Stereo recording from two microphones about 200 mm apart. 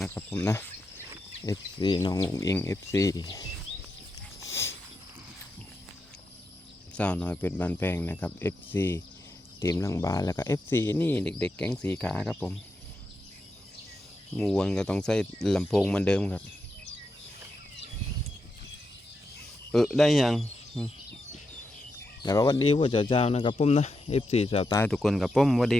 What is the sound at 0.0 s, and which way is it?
Cricket, 10° left (ahead or behind).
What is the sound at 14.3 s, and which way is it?
Speech, centre (ahead or behind).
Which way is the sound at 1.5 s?
20° left (ahead or behind).